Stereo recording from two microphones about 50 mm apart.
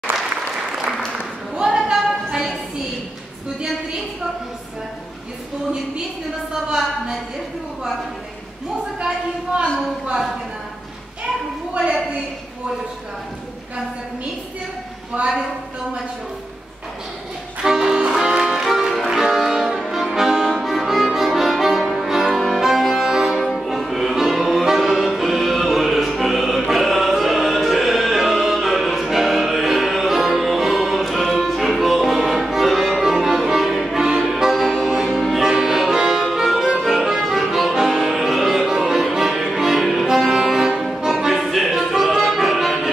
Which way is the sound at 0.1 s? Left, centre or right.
Centre.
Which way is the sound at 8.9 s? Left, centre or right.
Right.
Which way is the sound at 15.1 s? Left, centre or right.
Right.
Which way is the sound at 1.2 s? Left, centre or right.
Centre.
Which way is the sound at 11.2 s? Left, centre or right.
Right.